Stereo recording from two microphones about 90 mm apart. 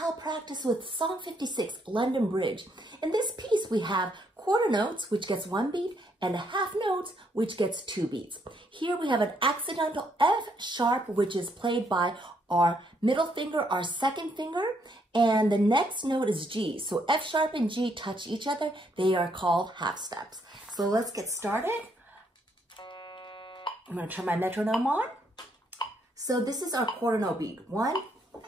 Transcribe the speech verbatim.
I'll practice with Song fifty-six, Blend and Bridge. In this piece, we have quarter notes, which gets one beat, and half notes, which gets two beats. Here we have an accidental F sharp, which is played by our middle finger, our second finger, and the next note is G. So F sharp and G touch each other. They are called half steps. So let's get started. I'm going to turn my metronome on. So this is our quarter note beat. One,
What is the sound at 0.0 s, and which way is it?
Speech, 55° right (ahead or behind).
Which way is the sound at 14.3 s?
60° right (ahead or behind).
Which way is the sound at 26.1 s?
40° right (ahead or behind).